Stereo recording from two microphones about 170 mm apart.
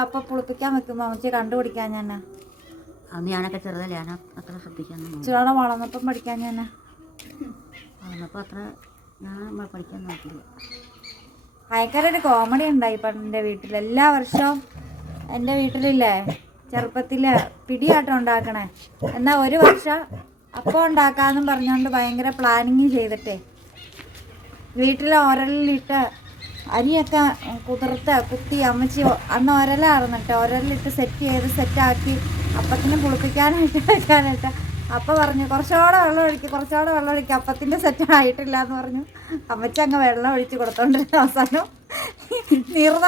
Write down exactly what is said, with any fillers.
അപ്പം പുളിപ്പിക്കാൻ വെക്കുമ്പോൾ അമ്മച്ചി കണ്ടുപിടിക്കാൻ ഞാൻ അന്ന് ഞാനൊക്കെ ചെറുതല്ലേ ഞാൻ അത്ര ശ്രദ്ധിക്കാൻ ചെറുതെ വളർന്നപ്പം പഠിക്കാൻ ഞാൻ വളർന്നപ്പോൾ അത്ര ഞാൻ നമ്മൾ പഠിക്കാൻ നോക്കില്ല. ഭയങ്കര ഒരു കോമഡി ഉണ്ടായി ഇപ്പം എൻ്റെ വീട്ടിൽ. എല്ലാ വർഷവും എൻ്റെ വീട്ടിലില്ലേ ചെറുപ്പത്തിൽ പിടിയാട്ടം ഉണ്ടാക്കണേ. എന്നാൽ ഒരു വർഷം അപ്പം ഉണ്ടാക്കാമെന്നും പറഞ്ഞുകൊണ്ട് ഭയങ്കര പ്ലാനിങ് ചെയ്തിട്ടേ വീട്ടിലെ ഉരലിലിട്ട് അരിയൊക്കെ കുതിർത്ത് കുത്തി അമ്മച്ചി അന്ന് ഉരലായിരുന്നിട്ട് ഉരലിലിട്ട് സെറ്റ് ചെയ്ത് സെറ്റാക്കി അപ്പത്തിന് പുളിപ്പിക്കാനായിട്ട് വെക്കാനായിട്ട് അപ്പം പറഞ്ഞു കുറച്ചുകൂടെ വെള്ളം ഒഴിക്കുക കുറച്ചുകൂടെ വെള്ളം ഒഴിക്കുക അപ്പത്തിൻ്റെ സെറ്റ് ആയിട്ടില്ല എന്ന് പറഞ്ഞു. അമ്മച്ചി അങ്ങ് വെള്ളം ഒഴിച്ച് കൊടുത്തോണ്ടിരുന്ന അവസാനം നീർന്ന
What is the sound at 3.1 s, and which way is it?
A woman's voice, 15° left (ahead or behind).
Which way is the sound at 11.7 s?
20° right (ahead or behind).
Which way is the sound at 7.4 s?
65° left (ahead or behind).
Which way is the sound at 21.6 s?
20° right (ahead or behind).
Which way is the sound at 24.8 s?
15° right (ahead or behind).